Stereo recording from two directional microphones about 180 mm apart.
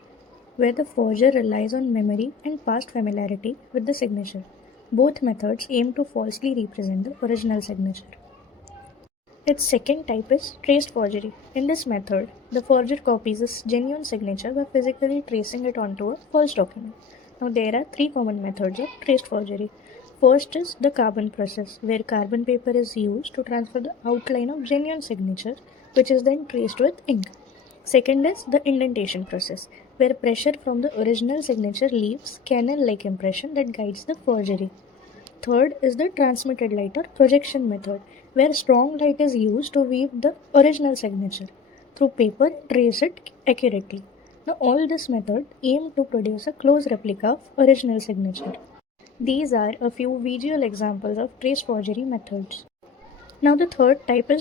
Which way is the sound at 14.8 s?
40° left (ahead or behind).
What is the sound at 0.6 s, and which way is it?
A woman's voice, 50° left (ahead or behind).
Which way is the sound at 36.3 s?
50° left (ahead or behind).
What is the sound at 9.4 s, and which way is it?
A woman's voice, 45° left (ahead or behind).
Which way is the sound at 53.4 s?
45° left (ahead or behind).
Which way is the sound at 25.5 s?
50° left (ahead or behind).